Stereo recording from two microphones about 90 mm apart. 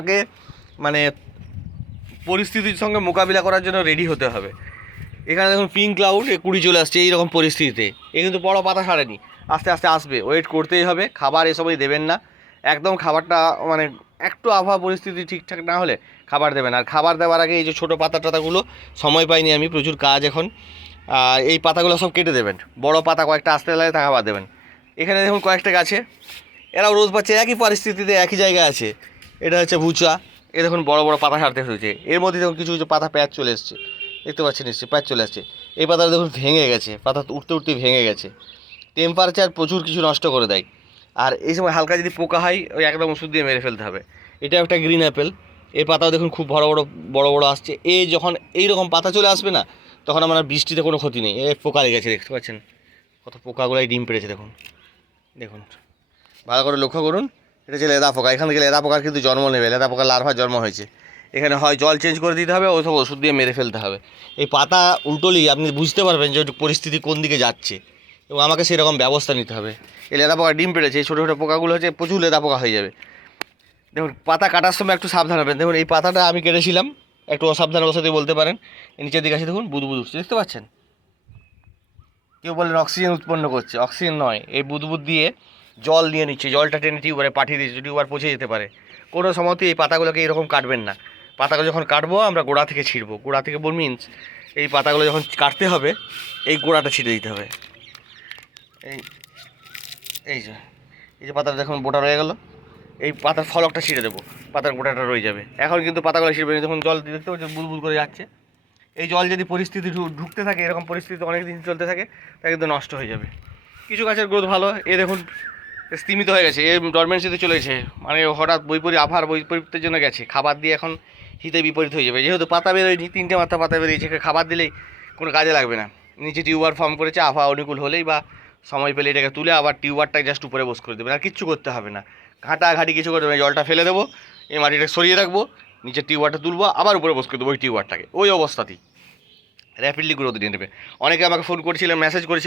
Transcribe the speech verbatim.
কে মানে পরিস্থিতির সঙ্গে মোকাবিলা করার জন্য রেডি হতে হবে। এখানে দেখুন পিঙ্ক ক্লাউড এ কুড়ি চলে আসছে এইরকম পরিস্থিতিতে, এ কিন্তু বড় পাতা ছাড়েনি, আস্তে আস্তে আসবে, ওয়েট করতেই হবে। খাবার এসবই দেবেন না, একদম খাবারটা মানে একটু আবহাওয়া পরিস্থিতি ঠিকঠাক না হলে খাবার দেবেন। আর খাবার দেওয়ার আগে এই যে ছোটো পাতা টাতাগুলো সময় পাইনি আমি, প্রচুর কাজ এখন, এই পাতাগুলো সব কেটে দেবেন, বড় পাতা কয়েকটা আস্তে লাগে তা খাবার দেবেন। এখানে দেখুন কয়েকটা গাছে এরাও রোদ পাচ্ছে, একই পরিস্থিতিতে একই জায়গায় আছে। এটা হচ্ছে ভুচা, এ দেখুন বড় বড় পাতা ছাড়তে হয়েছে, এর মধ্যে দেখুন কিছু কিছু পাতা প্যাচ চলে এসছে, দেখতে পাচ্ছেন নিশ্চয়ই প্যাচ চলে আসছে। এই পাতাটা দেখুন ভেঙে গেছে, পাতা উঠতে উঠতে ভেঙে গেছে। টেম্পারেচার প্রচুর কিছু নষ্ট করে দেয়, আর এই সময় হালকা যদি পোকা হয় ওই একদম ওষুধ দিয়ে মেরে ফেলতে হবে। এটা একটা গ্রিন অ্যাপেল, এর পাতাও দেখুন খুব বড় বড় বড় বড় আসছে। এই যখন এইরকম পাতা চলে আসবে না তখন আমার বৃষ্টিতে কোনো ক্ষতি নেই। এ পোকা লেগেছে, দেখতে পাচ্ছেন কত পোকাগুলাই ডিম পেড়েছে, দেখুন দেখুন ভালো করে লক্ষ্য করুন। এটা হচ্ছে লেদা পোকা, এখান থেকে লেদা পোকার কিন্তু জন্ম নেবে, লেদা পোকার লার্ভা জন্ম হয়েছে। এখানে হয় জল চেঞ্জ করে দিতে হবে, ওই সব ওষুধ দিয়ে মেরে ফেলতে হবে। এই পাতা উল্টোলেই আপনি বুঝতে পারবেন যে পরিস্থিতি কোন দিকে যাচ্ছে এবং আমাকে সেরকম ব্যবস্থা নিতে হবে। এই লেদা পোকা ডিম পেড়েছে, এই ছোটো ছোটো পোকাগুলো হচ্ছে প্রচুর লেদা পোকা হয়ে যাবে। দেখুন পাতা কাটার সময় একটু সাবধান হবেন। দেখুন এই পাতাটা আমি কেটেছিলাম, একটু অসাবধানের সাথে বলতে পারেন। নিচের দিকে আছে দেখুন বুদবুদ উঠছে, দেখতে পাচ্ছেন। কেউ বলেন অক্সিজেন উৎপন্ন করছে, অক্সিজেন নয়, এই বুদবুদ দিয়ে জল নিয়ে নিচ্ছে, জলটা টেনে টিউবারে পাঠিয়ে দিচ্ছে, টিউবার পৌঁছে যেতে পারে। কোনো সময়তেই এই পাতাগুলোকে এরকম কাটবেন না। পাতাগুলো যখন কাটবো আমরা গোড়া থেকে ছিঁড়বো, গোড়া থেকে বল মিনস এই পাতাগুলো যখন কাটতে হবে এই গোড়াটা ছিঁড়ে দিতে হবে। এই এই যে এই যে পাতাটা দেখুন বোটা রয়ে গেলো, এই পাতার ফলকটা ছিঁড়ে দেবো, পাতার গোটাটা রয়ে যাবে। এখন কিন্তু পাতাগুলো ছিঁড়বে, যখন জল দেখতে পাচ্ছেন বুলবুল করে যাচ্ছে। এই জল যদি পরিস্থিতি ঢুকতে থাকে, এরকম পরিস্থিতি অনেক দিন চলতে থাকে, তা কিন্তু নষ্ট হয়ে যাবে। কিছু গাছের গ্রোথ ভালো, এ দেখুন স্তিমিত হয়ে গেছে, এ ডরমেন্সিতে চলে গেছে, মানে হঠাৎ বৈপরীত আবহাওয়ার বৈপরীত্যের জন্য গেছে। খাবার দিয়ে এখন হিতে বিপরীত হয়ে যাবে, যেহেতু পাতা বেরোয়নি, তিনটে মাত্রা পাতা বেরিয়েছে, খাবার দিলেই কোনো কাজে লাগবে না। নিচে টিউবার ফর্ম করেছে, আবহাওয়া অনুকূল হলেই বা সময় পেলে এটাকে তুলে আবার টিউবারটাকে জাস্ট উপরে বস করে দেবেন, আর কিচ্ছু করতে হবে না। ঘাঁটাঘাঁটি কিছু করতে হবে, জলটা ফেলে দেবো, এই মাটিটা সরিয়ে রাখবো, নিচের টিউবারটা তুলবো, আবার উপরে বস করে দেবো ওই টিউবারটাকে, ওই অবস্থাতেই র্যাপিডলি গ্রোথ নিয়ে নেবে। অনেকে আমাকে ফোন করেছিলেন, মেসেজ করেছিলেন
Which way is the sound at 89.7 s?
Centre (ahead or behind).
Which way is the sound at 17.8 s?
20° left (ahead or behind).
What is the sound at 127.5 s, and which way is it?
Speech, 20° left (ahead or behind).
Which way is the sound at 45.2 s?
75° left (ahead or behind).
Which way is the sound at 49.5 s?
90° left.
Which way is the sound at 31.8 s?
45° left (ahead or behind).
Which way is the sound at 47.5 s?
90° left.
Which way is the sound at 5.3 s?
40° left (ahead or behind).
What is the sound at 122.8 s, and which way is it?
Speech, 25° left (ahead or behind).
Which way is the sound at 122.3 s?
5° right (ahead or behind).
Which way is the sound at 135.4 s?
50° left (ahead or behind).